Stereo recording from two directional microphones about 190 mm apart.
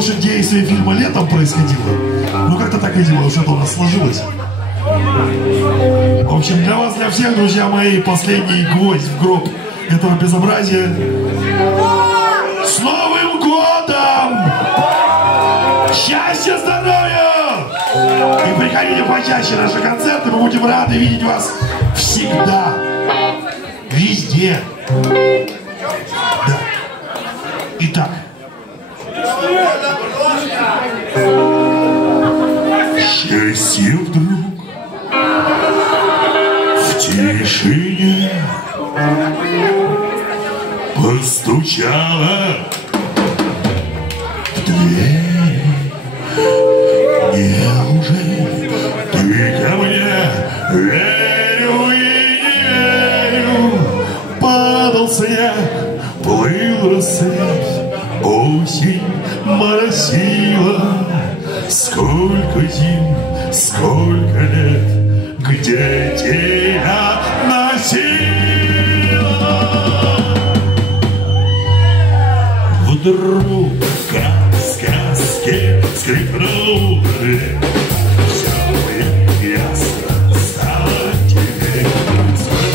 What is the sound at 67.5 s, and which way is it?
Music, 20° left (ahead or behind).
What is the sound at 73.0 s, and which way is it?
Music, 35° left (ahead or behind).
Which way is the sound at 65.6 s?
25° left (ahead or behind).